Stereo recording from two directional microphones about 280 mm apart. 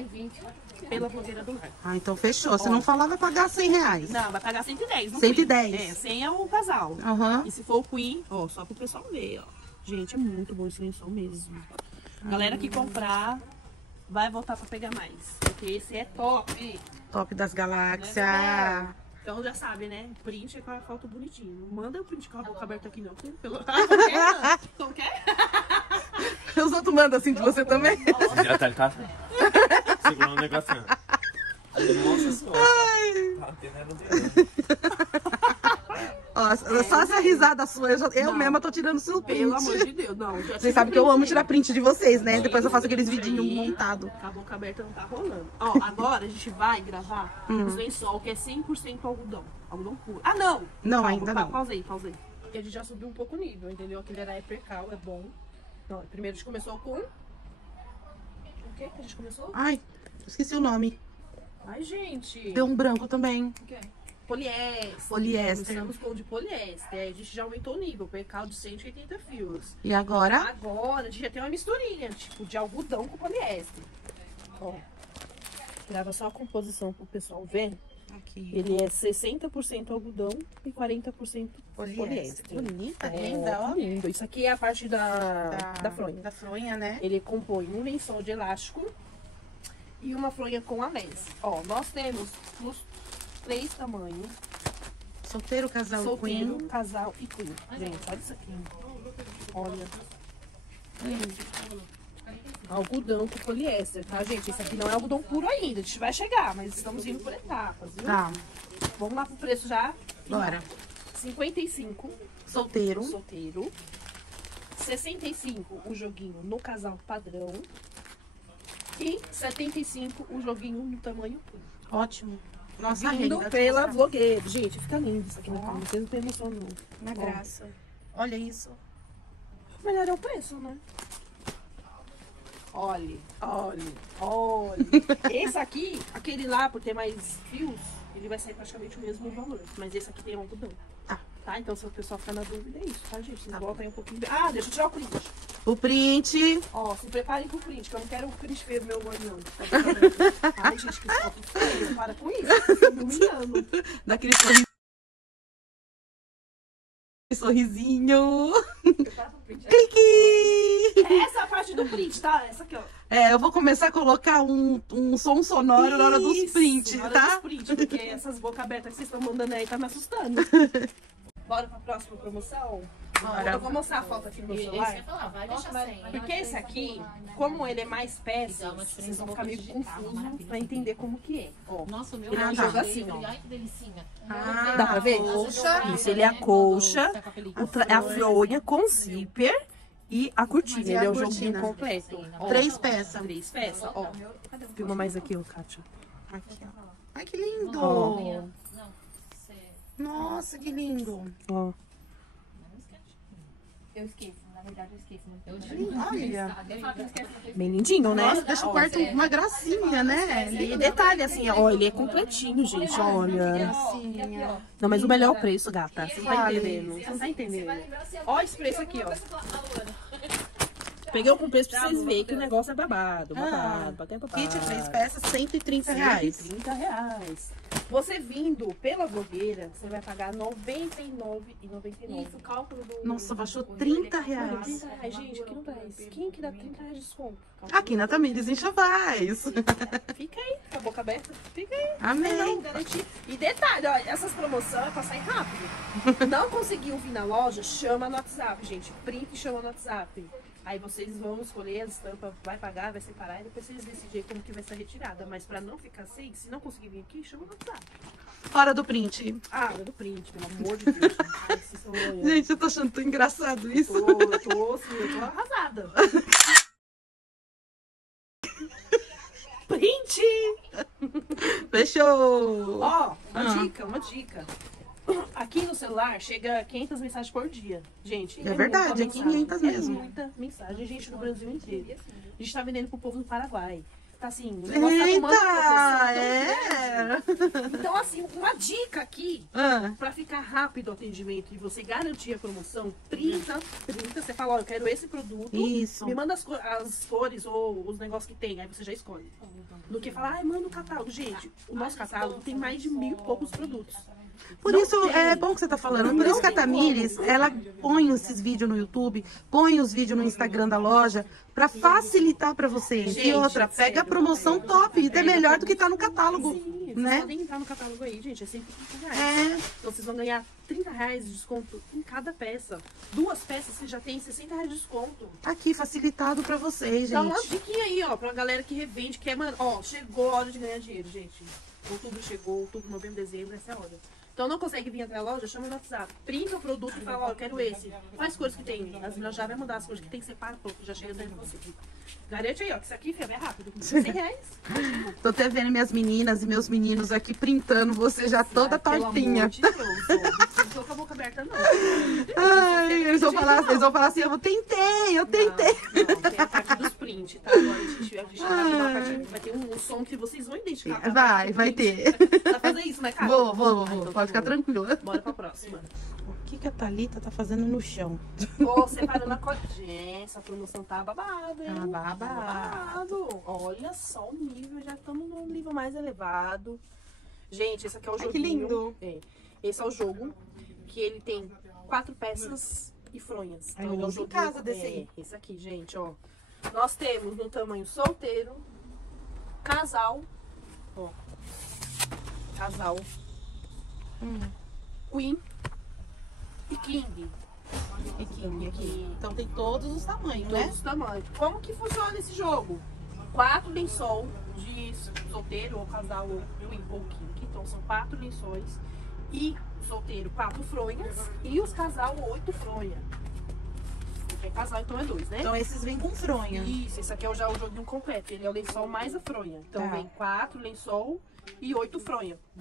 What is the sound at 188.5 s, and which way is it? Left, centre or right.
Speech, centre.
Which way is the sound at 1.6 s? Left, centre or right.
Centre.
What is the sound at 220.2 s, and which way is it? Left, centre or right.
Goat, centre.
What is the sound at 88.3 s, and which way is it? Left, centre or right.
Speech, centre.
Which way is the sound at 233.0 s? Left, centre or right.
Centre.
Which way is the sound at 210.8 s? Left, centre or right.
Centre.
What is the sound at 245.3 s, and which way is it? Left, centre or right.
A woman's voice, centre.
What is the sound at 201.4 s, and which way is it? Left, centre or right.
Speech, centre.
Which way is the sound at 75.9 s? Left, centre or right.
Centre.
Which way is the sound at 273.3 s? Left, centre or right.
Centre.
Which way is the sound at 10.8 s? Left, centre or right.
Right.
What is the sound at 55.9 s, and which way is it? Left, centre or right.
Speech, centre.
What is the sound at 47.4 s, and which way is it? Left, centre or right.
Speech, centre.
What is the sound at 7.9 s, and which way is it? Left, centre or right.
Speech, right.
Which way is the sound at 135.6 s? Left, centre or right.
Centre.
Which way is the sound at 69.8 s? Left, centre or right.
Centre.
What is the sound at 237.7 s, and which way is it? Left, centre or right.
A woman's voice, centre.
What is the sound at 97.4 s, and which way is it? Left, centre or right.
Speech, centre.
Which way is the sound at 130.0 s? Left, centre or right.
Centre.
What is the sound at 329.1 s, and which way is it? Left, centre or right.
A woman's voice, centre.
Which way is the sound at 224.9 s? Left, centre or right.
Centre.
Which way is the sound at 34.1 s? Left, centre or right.
Centre.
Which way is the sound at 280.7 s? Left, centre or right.
Centre.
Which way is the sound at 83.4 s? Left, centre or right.
Centre.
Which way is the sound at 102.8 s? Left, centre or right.
Centre.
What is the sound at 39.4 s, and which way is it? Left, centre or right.
Speech, centre.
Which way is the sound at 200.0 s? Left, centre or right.
Centre.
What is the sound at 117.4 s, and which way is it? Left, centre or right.
Speech, centre.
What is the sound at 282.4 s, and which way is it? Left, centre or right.
Speech, centre.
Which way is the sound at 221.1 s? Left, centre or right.
Centre.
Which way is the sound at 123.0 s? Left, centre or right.
Centre.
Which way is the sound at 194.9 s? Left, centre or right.
Centre.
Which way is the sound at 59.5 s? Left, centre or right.
Centre.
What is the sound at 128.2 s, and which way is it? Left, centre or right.
A woman's voice, centre.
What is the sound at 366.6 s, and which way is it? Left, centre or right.
A woman's voice, centre.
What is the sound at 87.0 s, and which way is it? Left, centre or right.
Speech, centre.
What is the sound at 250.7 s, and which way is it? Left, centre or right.
A woman's voice, centre.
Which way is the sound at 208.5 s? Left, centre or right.
Centre.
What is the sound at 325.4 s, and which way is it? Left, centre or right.
A woman's voice, centre.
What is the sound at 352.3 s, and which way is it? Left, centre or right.
A woman's voice, centre.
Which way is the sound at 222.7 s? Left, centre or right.
Left.